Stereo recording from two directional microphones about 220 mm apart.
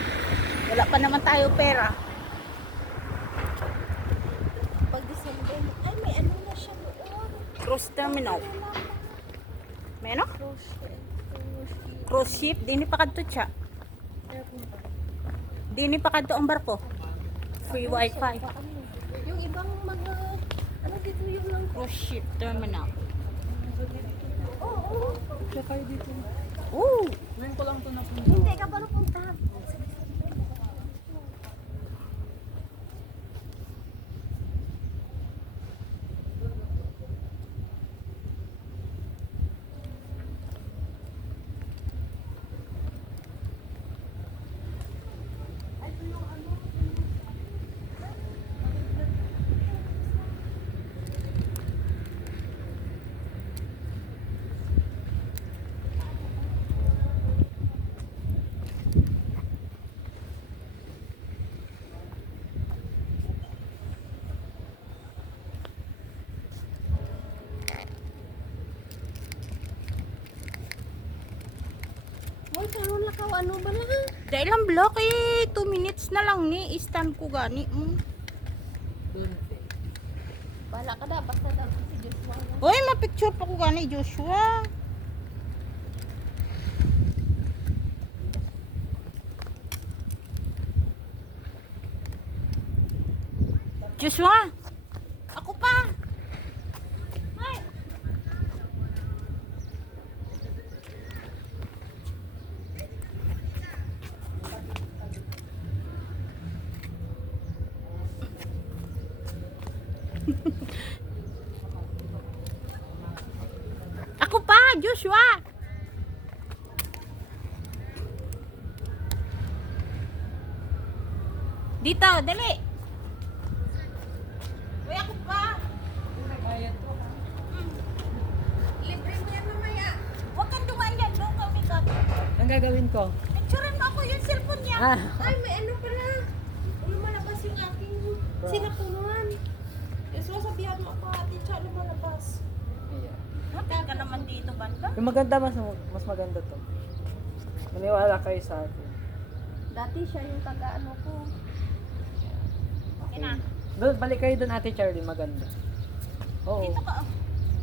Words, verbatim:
Wala pa naman tayo pera. Pag December, ay may ano na siya doon. Cruise terminal. May ano? Cruise ship. Cruise ship. Dini pa kadto siya. Dini pa kadto ang barko. Free wifi. Yung ibang mga ano dito yung lang cruise ship terminal. Oo, oo. Siya kayo dito. Oo. Ngayon ko lang ito napunta. Hindi ka pa napunta. Oy, karon lang ka ano ba na? Dahil lang block eh, two minutes na lang ni stand ko gani. Mm. Bala ka da, basta daw si Joshua. Oy, ma-picture pa ko gani Joshua. Joshua, ako pa. Ako pa, Joshua. Dito, dali. Uy, ako pa. Bayad to. Hmm. Libre mo yan mamaya. Huwag kang dumaan yan. Doon kami ka. Ang gagawin ko? Picturean mo ako yung cellphone niya. Ah. Ay, may ano pala. Lumalabas yung aking sinapunuan. So, sabihan mo ako, ati siya lumalabas. Yeah. Matal ka naman dito, banda? Yung maganda, mas, mas maganda to. Maniwala kayo sa akin. Dati siya yung taga-ano ko. Okay na. Doon, balik kayo doon, Ate Charlie, maganda. Oo. Dito ka.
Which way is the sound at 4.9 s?
30° right (ahead or behind).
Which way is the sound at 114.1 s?
5° right (ahead or behind).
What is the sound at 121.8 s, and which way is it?
A woman's voice, 5° left (ahead or behind).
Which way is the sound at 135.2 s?
40° right (ahead or behind).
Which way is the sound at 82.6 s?
Centre (ahead or behind).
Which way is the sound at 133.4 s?
10° right (ahead or behind).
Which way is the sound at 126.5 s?
40° right (ahead or behind).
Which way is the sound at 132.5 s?
35° right (ahead or behind).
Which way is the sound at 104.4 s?
10° right (ahead or behind).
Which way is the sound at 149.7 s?
15° right (ahead or behind).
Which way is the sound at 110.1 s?
5° left (ahead or behind).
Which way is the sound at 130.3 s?
10° right (ahead or behind).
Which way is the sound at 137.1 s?
30° right (ahead or behind).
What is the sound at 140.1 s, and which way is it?
A woman's voice, 30° right (ahead or behind).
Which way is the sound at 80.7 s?
20° right (ahead or behind).